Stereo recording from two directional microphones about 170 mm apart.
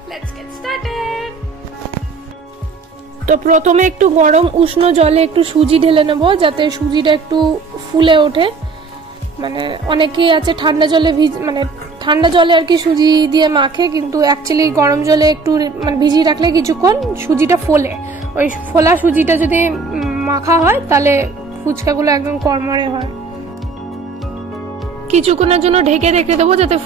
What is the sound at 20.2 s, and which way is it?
A woman's voice, 15° right (ahead or behind).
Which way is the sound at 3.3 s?
50° right (ahead or behind).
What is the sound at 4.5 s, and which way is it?
A woman's voice, 35° right (ahead or behind).